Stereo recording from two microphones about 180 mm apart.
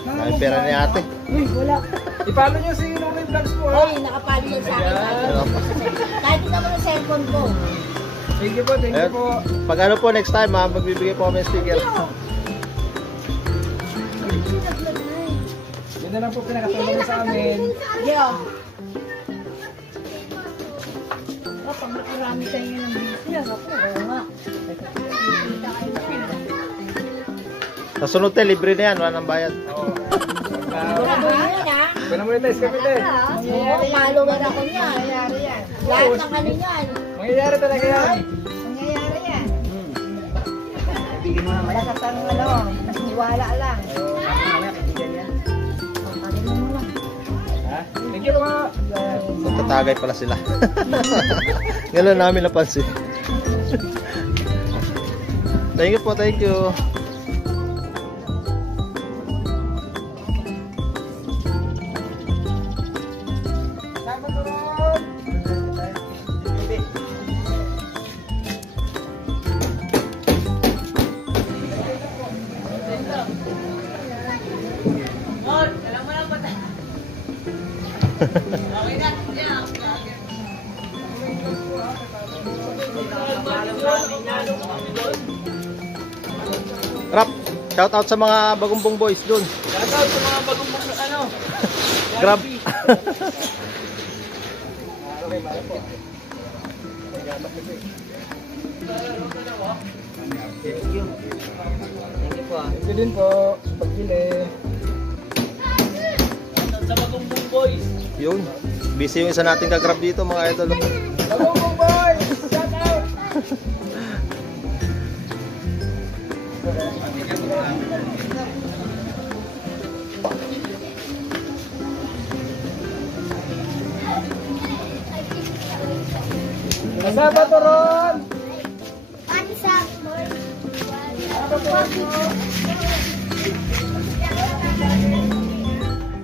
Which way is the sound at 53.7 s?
Centre (ahead or behind).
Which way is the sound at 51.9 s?
Centre (ahead or behind).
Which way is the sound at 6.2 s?
25° right (ahead or behind).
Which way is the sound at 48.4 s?
Centre (ahead or behind).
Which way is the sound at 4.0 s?
25° right (ahead or behind).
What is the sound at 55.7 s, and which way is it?
Speech, centre (ahead or behind).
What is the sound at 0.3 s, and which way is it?
Speech, centre (ahead or behind).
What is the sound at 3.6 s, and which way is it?
Speech, 5° right (ahead or behind).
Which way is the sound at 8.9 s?
Centre (ahead or behind).